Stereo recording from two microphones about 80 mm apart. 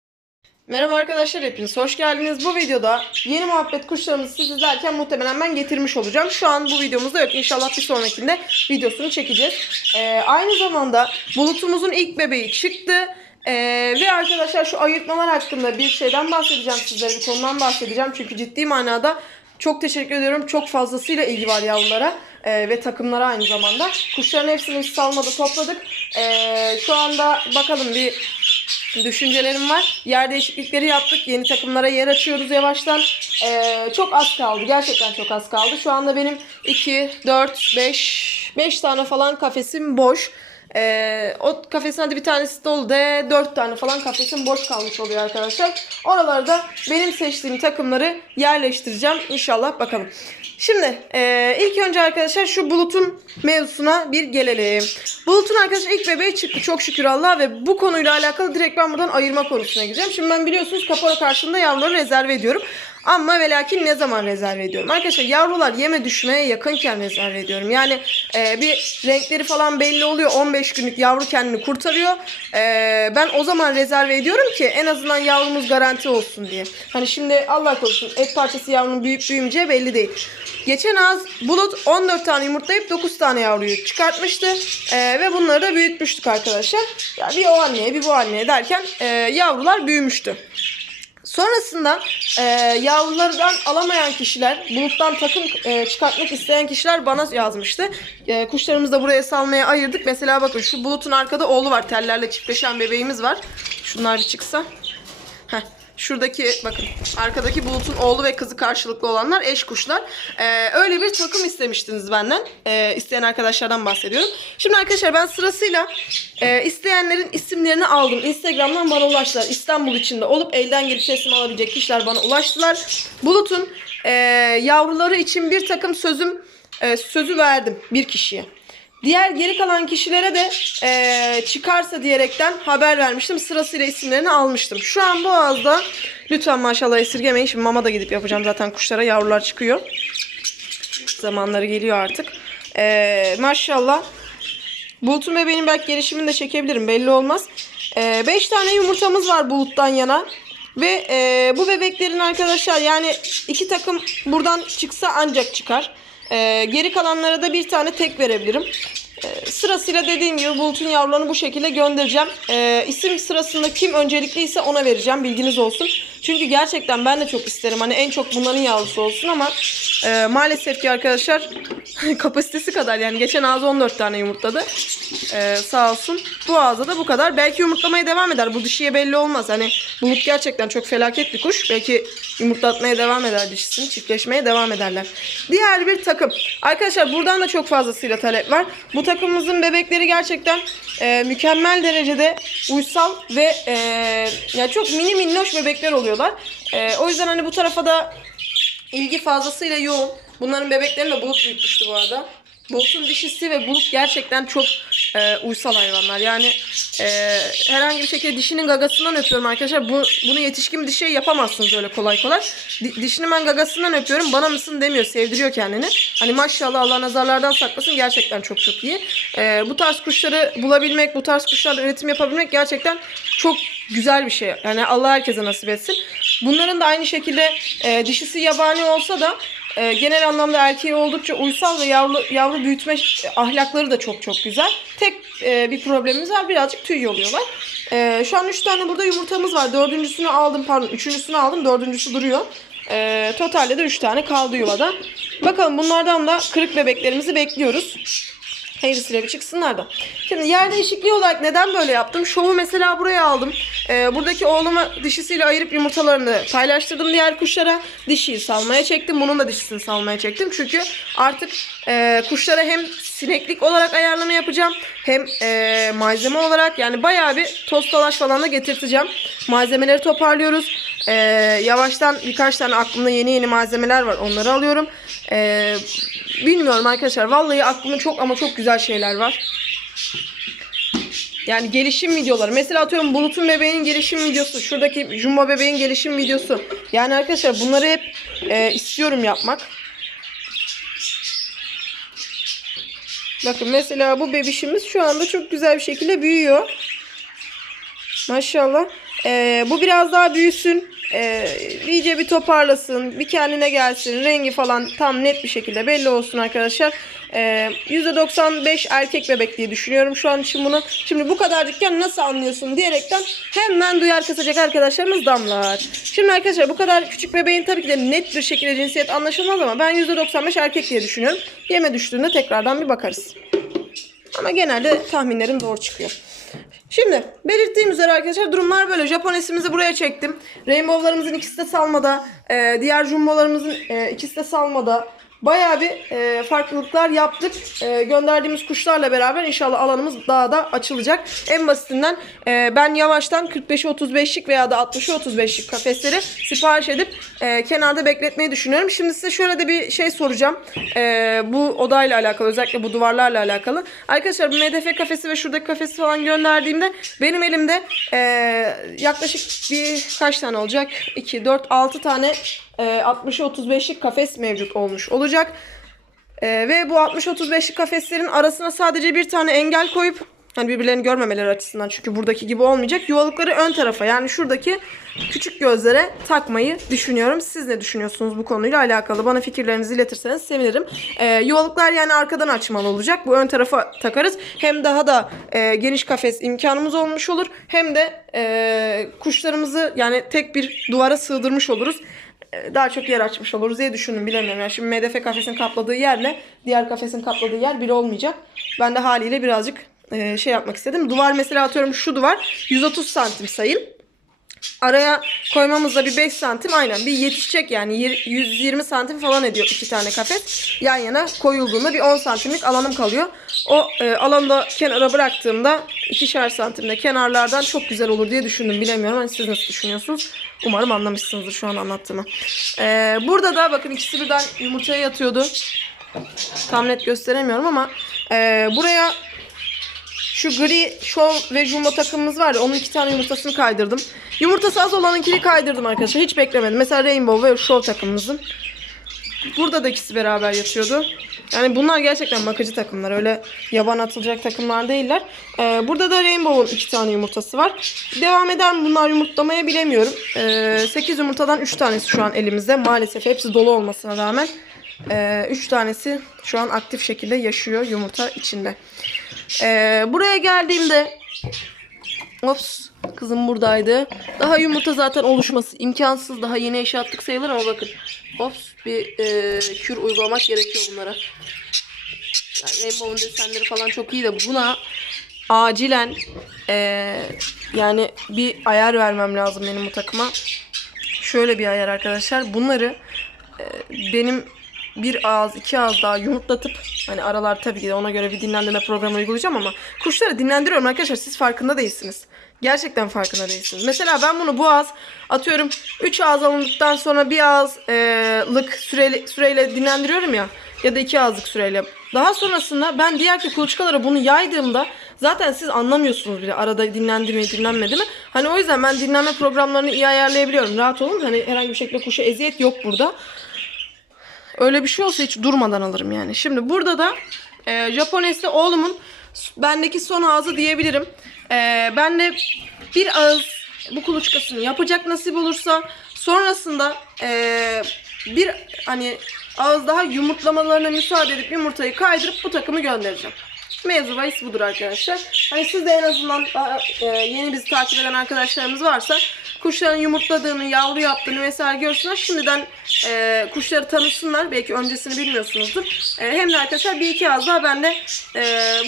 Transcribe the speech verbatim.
Merhaba arkadaşlar, hepiniz hoş geldiniz. Bu videoda yeni muhabbet kuşlarımızı siz izlerken muhtemelen ben getirmiş olacağım. Şu an bu videomuzda yok. İnşallah bir sonrakinde videosunu çekeceğiz. Ee, aynı zamanda bulutumuzun ilk bebeği çıktı. Ee, ve arkadaşlar şu ayırtmalar hakkında bir şeyden bahsedeceğim sizlere. Bir konudan bahsedeceğim. Çünkü ciddi manada çok teşekkür ediyorum. Çok fazlasıyla ilgi var yavrulara e, ve takımlara aynı zamanda. Kuşların hepsini salmada topladık. E, şu anda bakalım bir düşüncelerim var. Yer değişiklikleri yaptık. Yeni takımlara yer açıyoruz yavaştan. Ee, çok az kaldı. Gerçekten çok az kaldı. Şu anda benim iki, dört, beş, beş tane falan kafesim boş. Ee, o kafesin hadi bir tanesi dolu de dört tane falan kafesim boş kalmış oluyor arkadaşlar. Oralarda benim seçtiğim takımları yerleştireceğim. İnşallah bakalım. Şimdi e, ilk önce arkadaşlar şu Bulut'un mevzusuna bir gelelim. Bulut'un arkadaşlar ilk bebeği çıktı çok şükür Allah'a ve bu konuyla alakalı direkt ben buradan ayırma konusuna gireceğim. Şimdi ben biliyorsunuz kapora karşılığında yavruları rezerve ediyorum. Ama ve lakin ne zaman rezerve ediyorum? Arkadaşlar yavrular yeme düşmeye yakınken rezerve ediyorum. Yani e, bir renkleri falan belli oluyor. on beş günlük yavru kendini kurtarıyor. E, ben o zaman rezerve ediyorum ki en azından yavrumuz garanti olsun diye. Hani şimdi Allah korusun et parçası yavrunun büyüyüp büyümeyeceği belli değil. Geçen az Bulut on dört tane yumurtlayıp dokuz tane yavruyu çıkartmıştı. E, ve bunları da büyütmüştük arkadaşlar. Yani bir o anneye bir bu anneye derken e, yavrular büyümüştü. Sonrasında e, yavrulardan alamayan kişiler, Bulut'tan takım e, çıkartmak isteyen kişiler bana yazmıştı. E, kuşlarımızı da buraya salmaya ayırdık. Mesela bakın şu Bulut'un arkada oğlu var. Tellerle çiftleşen bebeğimiz var. Şunlar bir çıksa. Heh. Şuradaki bakın arkadaki Bulut'un oğlu ve kızı karşılıklı olanlar eş kuşlar. Ee, öyle bir takım istemiştiniz benden. Ee, isteyen arkadaşlardan bahsediyorum. Şimdi arkadaşlar ben sırasıyla e, isteyenlerin isimlerini aldım. Instagram'dan bana ulaştılar. İstanbul içinde olup elden gelip teslim alabilecek kişiler bana ulaştılar. Bulut'un e, yavruları için bir takım sözüm e, sözü verdim bir kişiye. Diğer geri kalan kişilere de e, çıkarsa diyerekten haber vermiştim. Sırasıyla isimlerini almıştım. Şu an Boğaz'da, lütfen maşallah esirgemeyin. Şimdi mama da gidip yapacağım zaten kuşlara. Yavrular çıkıyor. Zamanları geliyor artık. E, maşallah. Bulut'un bebeğinin belki gelişimini de çekebilirim. Belli olmaz. beş e, tane yumurtamız var Bulut'tan yana. Ve e, bu bebeklerin arkadaşlar yani iki takım buradan çıksa ancak çıkar. Ee, geri kalanlara da bir tane tek verebilirim. Ee, sırasıyla dediğim gibi Bulut'un yavrularını bu şekilde göndereceğim. Ee, isim sırasında kim öncelikliyse ona vereceğim. Bilginiz olsun. Çünkü gerçekten ben de çok isterim. Hani en çok bunların yavrusu olsun ama e, maalesef ki arkadaşlar kapasitesi kadar. Yani geçen ağzı on dört tane yumurtladı. Ee, sağ olsun. Bu ağızda da bu kadar. Belki yumurtlamaya devam eder. Bu dişiye belli olmaz. Hani Bulut gerçekten çok felaket bir kuş. Belki yumurtlatmaya devam eder dişisini. Çiftleşmeye devam ederler. Diğer bir takım. Arkadaşlar buradan da çok fazlasıyla talep var. Bu takımımızın bebekleri gerçekten e, mükemmel derecede uysal ve e, yani çok mini minnoş bebekler oluyorlar. E, o yüzden hani bu tarafa da ilgi fazlasıyla yoğun. Bunların bebeklerini de Bulut büyütmüştü bu arada. Bulut'un dişisi ve Bulut gerçekten çok e, uysal hayvanlar. Yani e, herhangi bir şekilde dişinin gagasından öpüyorum arkadaşlar. Bu, bunu yetişkin bir dişiye yapamazsınız öyle kolay kolay. Di, dişinin ben gagasından öpüyorum. Bana mısın demiyor. Sevdiriyor kendini. Hani maşallah Allah nazarlardan saklasın. Gerçekten çok çok iyi. E, bu tarz kuşları bulabilmek, bu tarz kuşlarla üretim yapabilmek gerçekten çok güzel bir şey. Yani Allah herkese nasip etsin. Bunların da aynı şekilde e, dişisi yabani olsa da E, genel anlamda erkeği oldukça uysal ve yavru, yavru büyütme ahlakları da çok çok güzel. Tek e, bir problemimiz var. Birazcık tüy yoluyorlar. E, şu an üç tane burada yumurtamız var. Dördüncüsünü aldım. Pardon. Üçüncüsünü aldım. Dördüncüsü duruyor. E, totalde de üç tane kaldı yuvada. Bakalım bunlardan da kırık bebeklerimizi bekliyoruz. Hayırlısıyla bir çıksınlar da. Şimdi yer değişikliği olarak neden böyle yaptım? Şovu mesela buraya aldım. Ee, buradaki oğluma dişisiyle ayırıp yumurtalarını paylaştırdım diğer kuşlara. Dişiyi salmaya çektim. Bunun da dişisini salmaya çektim. Çünkü artık e, kuşlara hem sineklik olarak ayarlama yapacağım. Hem e, malzeme olarak yani bayağı bir toz talaş falan da getirteceğim. Malzemeleri toparlıyoruz. E, yavaştan birkaç tane aklımda yeni yeni malzemeler var. Onları alıyorum. E, bilmiyorum arkadaşlar. Vallahi aklımda çok ama çok güzel şeyler var. Yani gelişim videoları. Mesela atıyorum Bulut'un bebeğinin gelişim videosu. Şuradaki Jumbo bebeğin gelişim videosu. Yani arkadaşlar bunları hep e, istiyorum yapmak. Bakın mesela bu bebişimiz şu anda çok güzel bir şekilde büyüyor. Maşallah. Ee, bu biraz daha büyüsün. Ee, iyice bir toparlasın. Bir kendine gelsin. Rengi falan tam net bir şekilde belli olsun arkadaşlar. Ee, yüzde doksan beş erkek bebek diye düşünüyorum şu an için bunu. Şimdi bu kadarcıkken nasıl anlıyorsun diyerekten hemen duyar kasacak arkadaşlarımız damlar. Şimdi arkadaşlar bu kadar küçük bebeğin tabii ki de net bir şekilde cinsiyet anlaşılmaz ama ben yüzde doksan beş erkek diye düşünüyorum. Yeme düştüğünde tekrardan bir bakarız. Ama genelde tahminlerim doğru çıkıyor. Şimdi belirttiğim üzere arkadaşlar durumlar böyle. Japonesimizi buraya çektim. Rainbow'larımızın ikisi de salmada. Ee, diğer jumbo'larımızın e, ikisi de salmada. Bayağı bir e, farklılıklar yaptık. E, gönderdiğimiz kuşlarla beraber inşallah alanımız daha da açılacak. En basitinden e, ben yavaştan kırk beşe otuz beşlik veya da altmışa otuz beşlik kafesleri sipariş edip e, kenarda bekletmeyi düşünüyorum. Şimdi size şöyle de bir şey soracağım. E, bu odayla alakalı, özellikle bu duvarlarla alakalı. Arkadaşlar bu M D F kafesi ve şuradaki kafesi falan gönderdiğimde benim elimde e, yaklaşık bir kaç tane olacak? iki, dört, altı tane altmışa otuz beşlik kafes mevcut olmuş olacak. Ee, ve bu altmış otuz beşlik kafeslerin arasına sadece bir tane engel koyup, hani birbirlerini görmemeleri açısından, çünkü buradaki gibi olmayacak, yuvalıkları ön tarafa, yani şuradaki küçük gözlere takmayı düşünüyorum. Siz ne düşünüyorsunuz bu konuyla alakalı? Bana fikirlerinizi iletirseniz sevinirim. Ee, yuvalıklar yani arkadan açmalı olacak. Bu ön tarafa takarız. Hem daha da e, geniş kafes imkanımız olmuş olur. Hem de e, kuşlarımızı yani tek bir duvara sığdırmış oluruz. Daha çok yer açmış oluruz diye düşündüm, bilemiyorum. Yani şimdi M D F kafesin kapladığı yerle diğer kafesin kapladığı yer bir olmayacak. Ben de haliyle birazcık e, şey yapmak istedim. Duvar mesela atıyorum şu duvar yüz otuz santim sayın. Araya koymamızda bir beş santim aynen bir yetişecek, yani yüz yirmi santim falan ediyor iki tane kafes. Yan yana koyulduğunda bir on santimlik alanım kalıyor. O e, alanı da kenara bıraktığımda ikişer santimde kenarlardan çok güzel olur diye düşündüm. Bilemiyorum, hani siz nasıl düşünüyorsunuz? Umarım anlamışsınızdır şu an anlattığımı. Ee, burada da bakın ikisi birden yumurtaya yatıyordu. Tam net gösteremiyorum ama e, buraya şu gri şov ve jumbo takımımız var ya, onun iki tane yumurtasını kaydırdım. Yumurtası az olanınkini kaydırdım arkadaşlar. Hiç beklemedim. Mesela rainbow ve şov takımımızın. Burada da ikisi beraber yatıyordu. Yani bunlar gerçekten bakıcı takımlar. Öyle yaban atılacak takımlar değiller. Ee, burada da rainbow'un iki tane yumurtası var. Devam eden bunlar yumurtlamaya bilemiyorum. Ee, sekiz yumurtadan üç tanesi şu an elimizde. Maalesef hepsi dolu olmasına rağmen e, üç tanesi şu an aktif şekilde yaşıyor yumurta içinde. Ee, buraya geldiğimde ops, kızım buradaydı. Daha yumurta zaten oluşması imkansız. Daha yeni eşya attık sayılır ama bakın. Ops, bir e, kür uygulamak gerekiyor bunlara. Yani Rainbow'un desenleri falan çok iyi de buna acilen e, yani bir ayar vermem lazım benim bu takıma. Şöyle bir ayar arkadaşlar. Bunları e, benim bir ağız iki ağız daha yumurtlatıp, hani aralar tabii ki de ona göre bir dinlendirme programı uygulayacağım ama kuşları dinlendiriyorum arkadaşlar, siz farkında değilsiniz. Gerçekten farkında değilsiniz. Mesela ben bunu bu ağız atıyorum üç ağız alındıktan sonra bir ağızlık süreli, süreyle dinlendiriyorum ya, ya da iki ağızlık süreyle. Daha sonrasında ben diğerki kuluçkalara bunu yaydığımda zaten siz anlamıyorsunuz bile arada dinlendi mi dinlenmedi mi. Hani o yüzden ben dinlenme programlarını iyi ayarlayabiliyorum. Rahat olun, hani herhangi bir şekilde kuşa eziyet yok burada. Öyle bir şey olsa hiç durmadan alırım yani. Şimdi burada da e, Japones'te oğlumun bendeki son ağzı diyebilirim. E, ben de bir ağız bu kuluçkasını yapacak nasip olursa, sonrasında e, bir hani ağız daha yumurtlamalarına müsaade edip yumurtayı kaydırıp bu takımı göndereceğim. Mevzu bahis budur arkadaşlar. Hani siz de en azından daha, e, yeni bizi takip eden arkadaşlarımız varsa kuşların yumurtladığını, yavru yaptığını vesaire görsünler. Şimdiden e, kuşları tanısınlar. Belki öncesini bilmiyorsunuzdur. E, hem de arkadaşlar bir iki ağız daha ben de e,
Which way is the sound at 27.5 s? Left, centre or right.
Centre.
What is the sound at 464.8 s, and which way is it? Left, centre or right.
Speech, left.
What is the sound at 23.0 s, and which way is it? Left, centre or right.
Speech, left.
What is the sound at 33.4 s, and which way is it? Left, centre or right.
Speech, left.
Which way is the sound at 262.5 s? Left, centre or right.
Left.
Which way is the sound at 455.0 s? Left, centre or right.
Left.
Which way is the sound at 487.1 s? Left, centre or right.
Left.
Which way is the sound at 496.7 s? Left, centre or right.
Left.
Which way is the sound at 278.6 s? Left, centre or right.
Left.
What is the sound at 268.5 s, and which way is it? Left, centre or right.
Speech, left.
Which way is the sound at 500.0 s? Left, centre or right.
Left.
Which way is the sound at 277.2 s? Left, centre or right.
Left.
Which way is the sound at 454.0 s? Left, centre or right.
Centre.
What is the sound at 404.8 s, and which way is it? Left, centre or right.
Speech, left.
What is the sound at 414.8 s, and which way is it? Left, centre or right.
Speech, centre.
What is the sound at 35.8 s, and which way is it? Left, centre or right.
Speech, left.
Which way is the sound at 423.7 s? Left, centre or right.
Centre.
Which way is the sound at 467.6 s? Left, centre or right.
Centre.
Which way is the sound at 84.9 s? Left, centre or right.
Left.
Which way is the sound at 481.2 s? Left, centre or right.
Left.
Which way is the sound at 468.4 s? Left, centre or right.
Left.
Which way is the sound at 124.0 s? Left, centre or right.
Left.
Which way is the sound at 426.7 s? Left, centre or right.
Left.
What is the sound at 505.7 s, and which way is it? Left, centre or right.
Speech, left.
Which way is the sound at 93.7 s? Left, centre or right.
Left.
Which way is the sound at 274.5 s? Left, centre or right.
Left.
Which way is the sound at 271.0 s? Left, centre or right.
Left.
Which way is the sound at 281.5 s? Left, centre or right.
Centre.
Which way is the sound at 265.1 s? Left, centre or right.
Left.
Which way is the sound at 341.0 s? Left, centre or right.
Left.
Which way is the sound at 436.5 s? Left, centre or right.
Left.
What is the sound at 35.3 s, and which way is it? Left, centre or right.
Speech, left.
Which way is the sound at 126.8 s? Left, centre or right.
Left.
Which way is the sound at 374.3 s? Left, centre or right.
Left.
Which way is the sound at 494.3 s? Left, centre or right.
Left.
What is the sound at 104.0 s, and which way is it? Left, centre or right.
Speech, left.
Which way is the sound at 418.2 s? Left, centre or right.
Left.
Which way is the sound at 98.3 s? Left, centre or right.
Left.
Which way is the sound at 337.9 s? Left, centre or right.
Left.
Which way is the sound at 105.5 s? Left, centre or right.
Left.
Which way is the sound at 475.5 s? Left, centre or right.
Left.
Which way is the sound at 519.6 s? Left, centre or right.
Right.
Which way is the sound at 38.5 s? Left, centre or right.
Right.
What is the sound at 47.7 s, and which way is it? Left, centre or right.
Speech, left.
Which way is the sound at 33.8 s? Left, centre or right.
Left.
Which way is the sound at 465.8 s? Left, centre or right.
Left.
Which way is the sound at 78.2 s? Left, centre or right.
Left.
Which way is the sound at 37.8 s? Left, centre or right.
Centre.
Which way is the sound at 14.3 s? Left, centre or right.
Left.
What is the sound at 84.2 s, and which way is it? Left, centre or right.
Speech, left.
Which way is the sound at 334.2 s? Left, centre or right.
Left.